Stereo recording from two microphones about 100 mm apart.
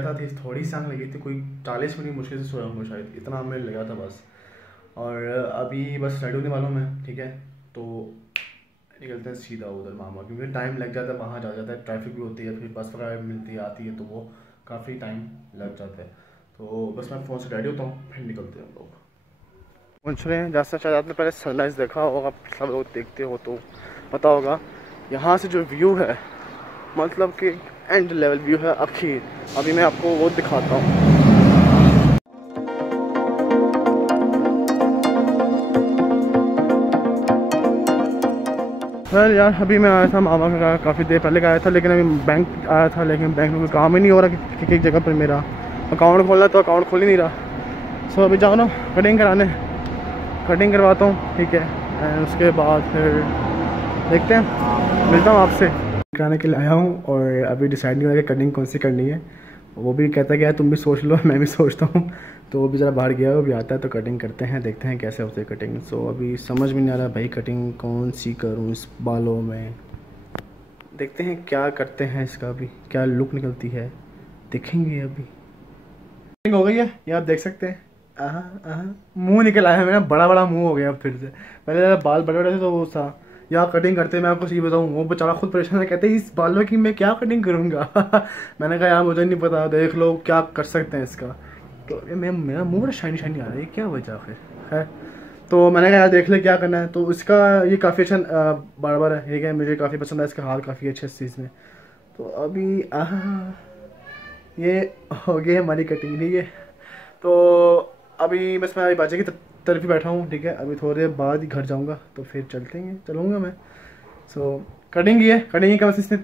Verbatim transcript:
थी, थोड़ी सी आँख लगी थी, कोई चालीस मिनट मुश्किल से सोया हूँ शायद, इतना मेरे लगा था बस। और अभी बस रेडी होने वाला हूँ मैं, ठीक है, तो निकलते हैं सीधा उधर मामा, क्योंकि टाइम लग जाता है, वहाँ जा जाता है, ट्रैफिक भी होती है, फिर बस वगैरह मिलती है आती है, तो वो काफ़ी टाइम लग जाता है। तो बस मैं फ़ोन से रेडी होता हूँ, फिर निकलते हैं हम लोग। पहुँच रहे हैं, जैसा शायद आपने पहले सनराइज़ देखा होगा, सब लोग देखते हो तो पता होगा। यहाँ से जो व्यू है मतलब कि एंड लेवल व्यू है आखिर, अभी मैं आपको वो दिखाता हूँ। well, यार अभी मैं आया था मामा का, काफ़ी देर पहले का आया था, लेकिन अभी बैंक आया था, लेकिन बैंक में कोई काम ही नहीं हो रहा कि एक जगह पर मेरा अकाउंट खोलना, तो अकाउंट खोल ही नहीं रहा। सो अभी जाओ ना कटिंग कराने, कटिंग करवाता हूँ, ठीक है, एंड उसके बाद फिर देखते हैं, मिलता हूँ आपसे। कराने के लिए आया हूँ और अभी डिसाइड नहीं हो रहा कि कटिंग कौन सी करनी है। वो भी कहता है कि यार तुम भी सोच लो, मैं भी सोचता हूँ, तो वो भी ज़रा बाहर गया, वो भी आता है, तो कटिंग करते हैं, देखते हैं कैसे होती है कटिंग। सो अभी समझ में नहीं आ रहा भाई कटिंग कौन सी करूँ इस बालों में, देखते हैं क्या करते हैं, इसका अभी क्या लुक निकलती है देखेंगे। अभी कटिंग हो गई है, ये आप देख सकते हैं, आहा आहा मुँह निकल आया है मेरा, बड़ा बड़ा मुँह हो गया अब फिर से। पहले बाल बड़े बड़े थे तो वो था, या कटिंग करते मैं आपको सही बताऊँ, वो बेचारा खुद परेशान है, कहते हैं इस बालों की मैं क्या कटिंग करूँगा। मैंने कहा यार मुझे नहीं पता, देख लो क्या कर सकते हैं इसका। तो मैं मेरा मुंह बड़ा शाइनी शाइनी आ रहा है, क्या वजह है? तो मैंने कहा यार देख ले क्या करना है। तो इसका ये काफ़ी अच्छा बार बार है, ठीक है, मुझे काफ़ी पसंद है, इसका हाल काफ़ी अच्छा इस चीज़ में। तो अभी आह ये हो गई हमारी कटिंग, ठीक है। तो अभी बस मैं बाजा की तरफ ही बैठा हूँ, ठीक है, अभी थोड़ी देर बाद ही घर जाऊँगा, तो फिर चलते हैं, चलूँगा मैं। सो so, कटिंग की है, कटिंग की कम से इसने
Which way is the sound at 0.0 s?
20° left (ahead or behind).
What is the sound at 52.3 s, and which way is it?
Speech, 45° left (ahead or behind).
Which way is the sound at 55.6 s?
25° left (ahead or behind).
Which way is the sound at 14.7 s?
30° left (ahead or behind).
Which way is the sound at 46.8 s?
15° left (ahead or behind).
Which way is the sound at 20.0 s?
30° left (ahead or behind).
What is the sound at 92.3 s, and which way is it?
Speech, 10° left (ahead or behind).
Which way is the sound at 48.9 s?
35° left (ahead or behind).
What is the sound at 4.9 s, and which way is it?
Speech, 20° left (ahead or behind).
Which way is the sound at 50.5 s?
25° left (ahead or behind).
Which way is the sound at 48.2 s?
45° left (ahead or behind).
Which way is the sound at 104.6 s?
10° left (ahead or behind).